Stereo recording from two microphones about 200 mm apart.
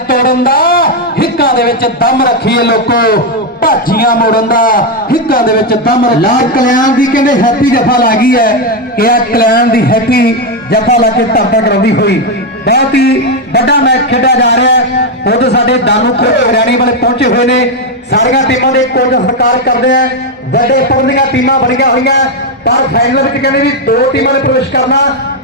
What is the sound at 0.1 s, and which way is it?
A man's voice, 50° left (ahead or behind).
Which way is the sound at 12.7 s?
55° left (ahead or behind).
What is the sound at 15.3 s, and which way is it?
A man's voice, 55° left (ahead or behind).